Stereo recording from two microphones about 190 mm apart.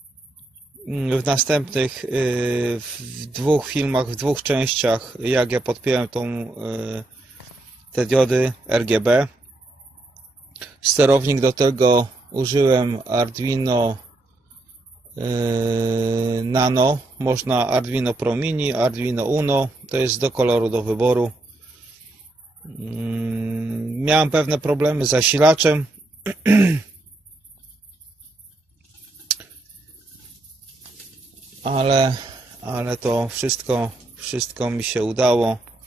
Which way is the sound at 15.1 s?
20° right (ahead or behind).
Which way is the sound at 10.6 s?
10° right (ahead or behind).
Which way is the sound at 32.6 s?
10° right (ahead or behind).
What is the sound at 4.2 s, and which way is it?
Mantra, 10° right (ahead or behind).